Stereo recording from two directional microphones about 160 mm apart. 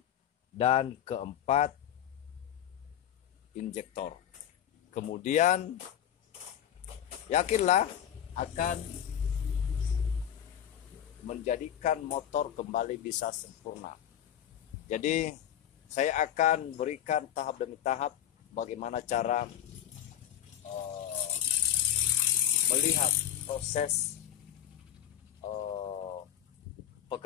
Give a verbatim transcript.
dan keempat injektor. Kemudian yakinlah akan menjadikan motor kembali bisa sempurna. Jadi saya akan berikan tahap demi tahap bagaimana cara uh, melihat proses uh,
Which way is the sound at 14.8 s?
50° left (ahead or behind).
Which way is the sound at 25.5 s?
35° left (ahead or behind).